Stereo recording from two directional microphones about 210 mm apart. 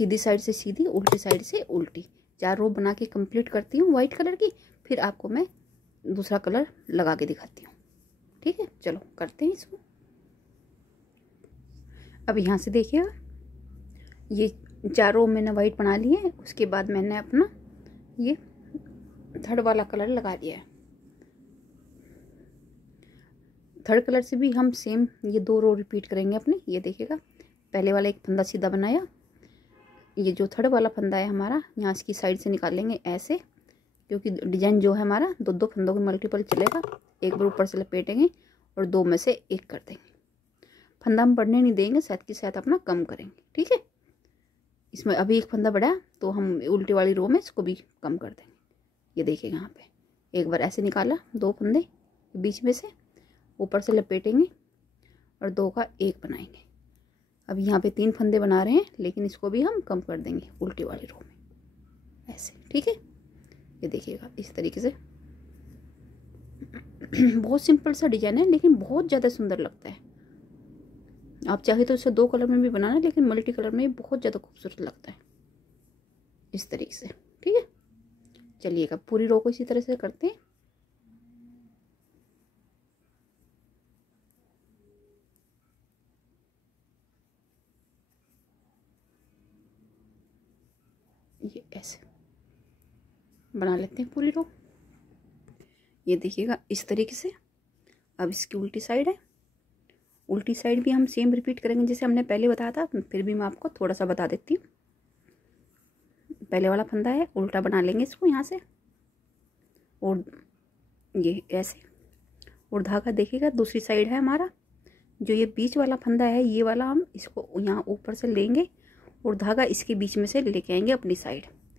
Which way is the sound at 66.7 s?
20° left (ahead or behind).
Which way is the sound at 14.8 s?
10° left (ahead or behind).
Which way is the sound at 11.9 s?
15° left (ahead or behind).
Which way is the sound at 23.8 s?
20° left (ahead or behind).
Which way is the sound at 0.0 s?
15° left (ahead or behind).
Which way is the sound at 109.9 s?
10° left (ahead or behind).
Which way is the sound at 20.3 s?
20° left (ahead or behind).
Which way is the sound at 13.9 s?
15° left (ahead or behind).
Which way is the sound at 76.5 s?
15° left (ahead or behind).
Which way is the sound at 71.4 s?
20° left (ahead or behind).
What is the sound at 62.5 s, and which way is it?
A woman's voice, 20° left (ahead or behind).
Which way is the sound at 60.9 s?
15° left (ahead or behind).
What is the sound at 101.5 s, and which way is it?
A woman's voice, 10° left (ahead or behind).